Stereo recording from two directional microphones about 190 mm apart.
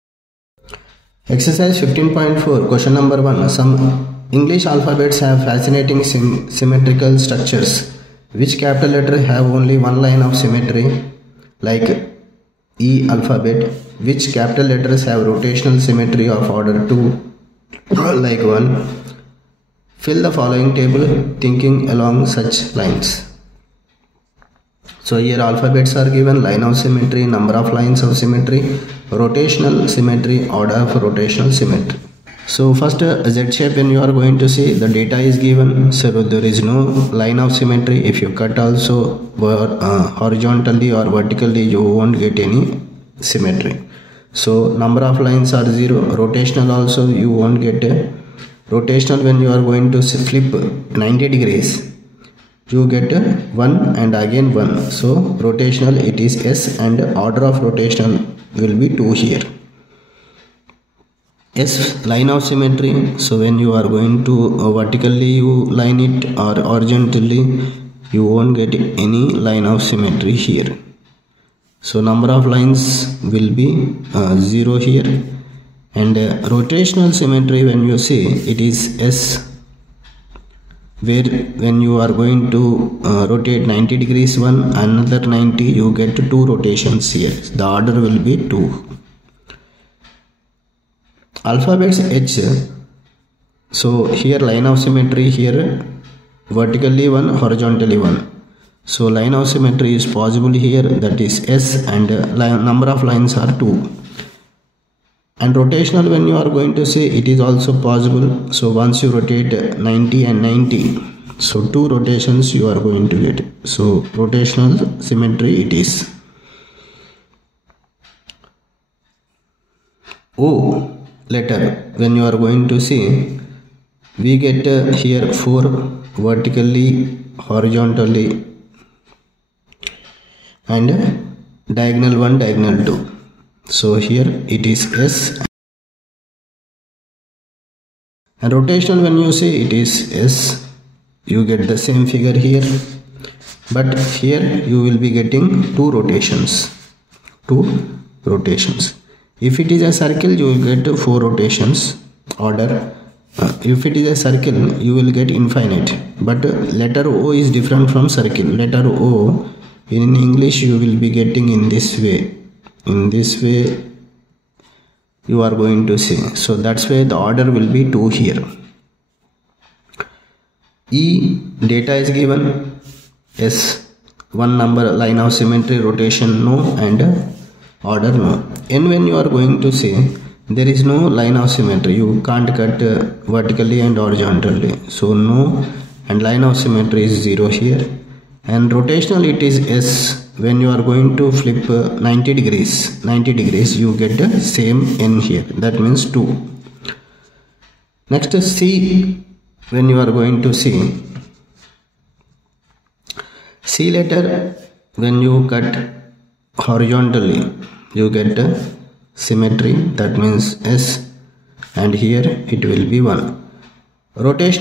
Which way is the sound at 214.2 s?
25° right (ahead or behind).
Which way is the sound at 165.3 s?
25° right (ahead or behind).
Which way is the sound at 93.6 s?
25° right (ahead or behind).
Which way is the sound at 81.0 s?
30° right (ahead or behind).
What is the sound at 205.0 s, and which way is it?
A man's voice, 25° right (ahead or behind).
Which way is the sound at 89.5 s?
30° right (ahead or behind).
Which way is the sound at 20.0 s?
20° right (ahead or behind).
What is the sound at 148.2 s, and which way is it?
Speech, 20° right (ahead or behind).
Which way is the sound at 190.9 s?
25° right (ahead or behind).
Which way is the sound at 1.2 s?
25° right (ahead or behind).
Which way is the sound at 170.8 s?
25° right (ahead or behind).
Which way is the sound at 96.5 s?
25° right (ahead or behind).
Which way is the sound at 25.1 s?
20° right (ahead or behind).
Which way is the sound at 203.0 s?
25° right (ahead or behind).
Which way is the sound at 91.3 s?
25° right (ahead or behind).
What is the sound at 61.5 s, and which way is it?
A man's voice, 30° right (ahead or behind).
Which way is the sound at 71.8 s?
30° right (ahead or behind).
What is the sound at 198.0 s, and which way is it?
A man's voice, 25° right (ahead or behind).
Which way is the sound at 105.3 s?
25° right (ahead or behind).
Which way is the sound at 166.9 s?
25° right (ahead or behind).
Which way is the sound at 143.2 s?
25° right (ahead or behind).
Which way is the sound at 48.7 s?
25° right (ahead or behind).